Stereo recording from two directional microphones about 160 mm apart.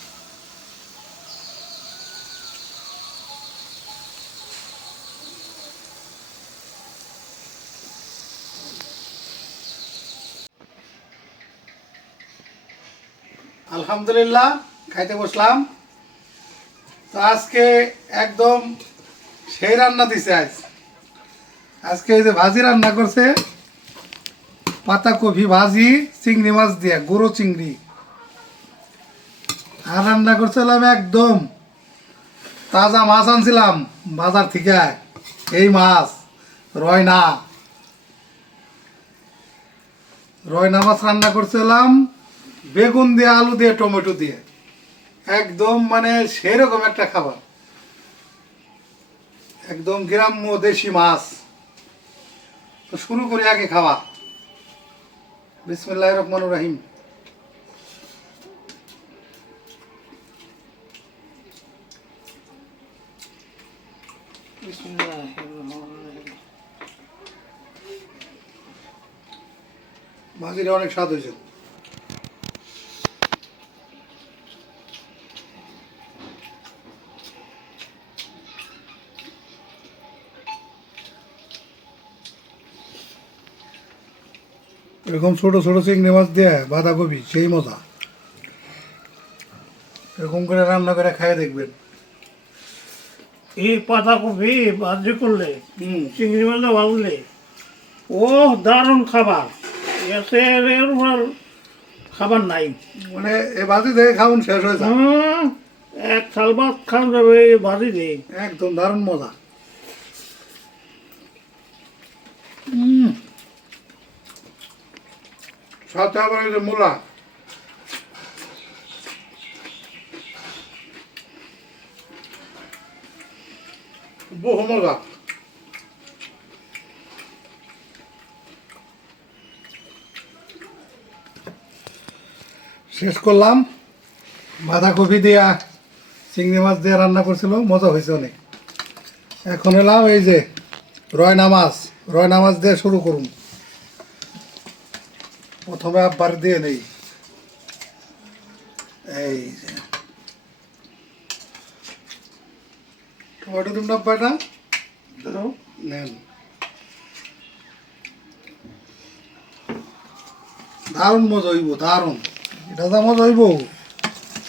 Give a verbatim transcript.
আলহামদুলিল্লাহ খাইতে বসলাম। তো আজকে একদম সেই রান্না দিছে। আজ আজকে এই যে ভাজি রান্না করছে, পাতাকপি ভাজি চিংড়ি মাছ দিয়ে, গুঁড়ো চিংড়ি। আর রান্না করছিলাম একদম তাজা মাছ আনছিলাম বাজার থেকে, এই মাছ রয়না রয়না মাছ রান্না করছিলাম বেগুন দিয়ে, আলু দিয়ে, টমেটো দিয়ে, একদম মানে সেরকম একটা খাবার, একদম গ্রাম্য দেশি মাছ। তো শুরু করি আগে খাওয়া। বিসমিল্লাহির রহমানির রহিম। ভাজিটা অনেক স্বাদ হয়েছে। এরকম ছোটো ছোটো চিংড়ি মাছ দিয়ে বাঁধাকপি, সেই মজা। এরকম করে রান্না করে খাইয়ে দেখবেন। এই পাতাকপি ভাজি করলে, চিংড়ি মাছ ভাজলে, ও দারুণ খাবার। এর উপর খাবার নাই, মানে এই ভাজি দিয়ে খাওয়ান শেষ হয়ে যায়। এক থাল ভাত খাওয়া যাবে এই ভাজি দিয়ে, একদম দারুণ মজা। হুম, সাথে আবার এই যে মূলা, বহু মজা। শেষ করলাম। বাঁধাকপি দিয়া চিংড়ি মাছ দিয়ে রান্না করছিল, মজা হয়েছে অনেক। এখন এলাম এই যে রয়না মাছ, রয়না মাছ দিয়ে শুরু করুন। প্রথমে আবার দিয়ে নেই, এই যে টমেটো দিন ডাব্বাটা নেন। দারুণ মজা হইব, দারুণ। এটা যা মজা হইব,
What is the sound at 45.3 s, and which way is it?
Speech, centre (ahead or behind).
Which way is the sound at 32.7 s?
10° left (ahead or behind).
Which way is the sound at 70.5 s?
Centre (ahead or behind).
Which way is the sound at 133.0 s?
40° left (ahead or behind).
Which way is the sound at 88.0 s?
65° left (ahead or behind).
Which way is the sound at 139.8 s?
25° left (ahead or behind).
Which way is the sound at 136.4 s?
25° left (ahead or behind).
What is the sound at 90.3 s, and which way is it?
Speech, 5° left (ahead or behind).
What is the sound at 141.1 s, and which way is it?
Speech, 30° left (ahead or behind).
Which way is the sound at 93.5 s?
45° left (ahead or behind).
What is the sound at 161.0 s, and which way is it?
A man's voice, centre (ahead or behind).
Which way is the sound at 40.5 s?
Centre (ahead or behind).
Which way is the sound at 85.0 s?
40° left (ahead or behind).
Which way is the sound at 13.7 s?
5° left (ahead or behind).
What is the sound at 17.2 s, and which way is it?
Speech, centre (ahead or behind).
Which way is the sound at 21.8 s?
5° left (ahead or behind).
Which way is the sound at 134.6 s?
35° left (ahead or behind).